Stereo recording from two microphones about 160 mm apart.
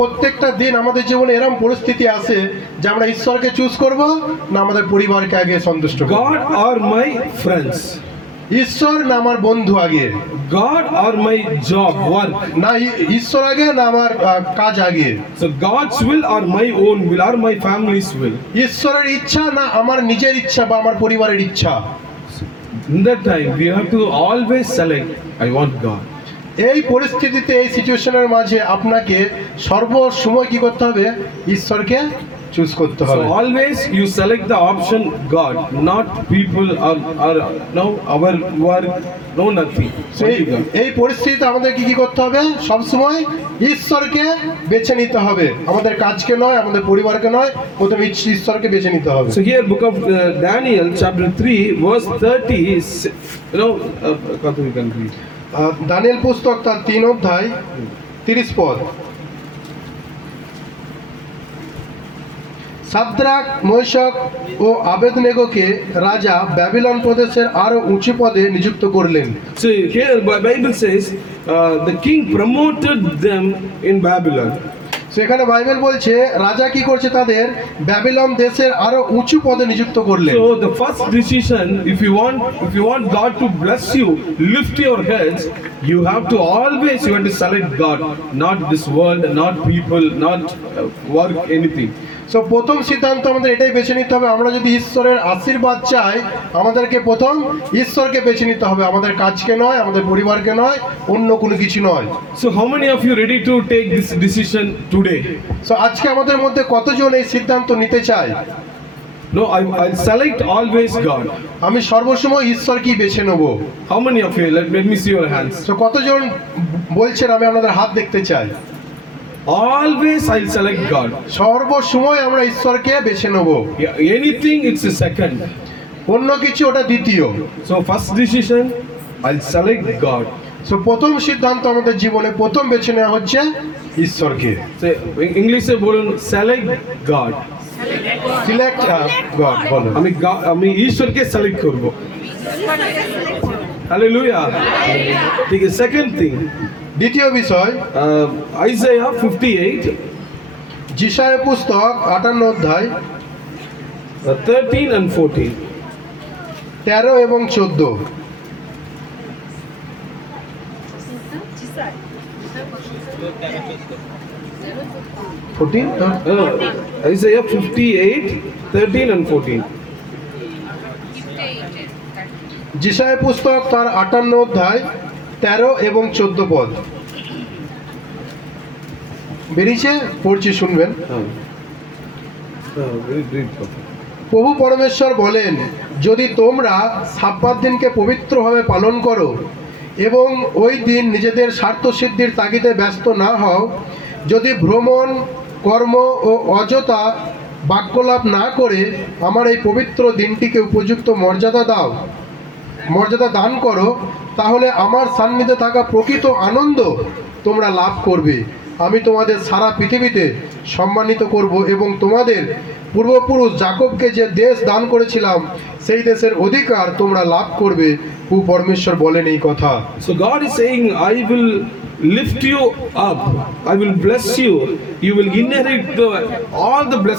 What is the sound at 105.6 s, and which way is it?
Speech, 35° left (ahead or behind).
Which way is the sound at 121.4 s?
35° left (ahead or behind).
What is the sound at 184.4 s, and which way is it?
A man's voice, 35° left (ahead or behind).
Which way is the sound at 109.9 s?
35° left (ahead or behind).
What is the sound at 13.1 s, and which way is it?
A man's voice, 35° left (ahead or behind).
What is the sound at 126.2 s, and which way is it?
Speech, 35° left (ahead or behind).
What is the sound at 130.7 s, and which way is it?
Speech, 35° left (ahead or behind).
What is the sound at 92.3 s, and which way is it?
Speech, 35° left (ahead or behind).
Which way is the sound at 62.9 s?
35° left (ahead or behind).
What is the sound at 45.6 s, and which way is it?
A man's voice, 35° left (ahead or behind).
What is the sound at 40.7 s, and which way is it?
A man's voice, 35° left (ahead or behind).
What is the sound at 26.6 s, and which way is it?
A man's voice, 35° left (ahead or behind).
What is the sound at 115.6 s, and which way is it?
Speech, 35° left (ahead or behind).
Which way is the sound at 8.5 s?
35° left (ahead or behind).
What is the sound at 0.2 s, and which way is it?
A man's voice, 35° left (ahead or behind).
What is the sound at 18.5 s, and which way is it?
A man's voice, 35° left (ahead or behind).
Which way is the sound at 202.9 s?
35° left (ahead or behind).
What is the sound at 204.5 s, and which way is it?
A man's voice, 35° left (ahead or behind).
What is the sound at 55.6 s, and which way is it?
A man's voice, 35° left (ahead or behind).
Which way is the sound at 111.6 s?
35° left (ahead or behind).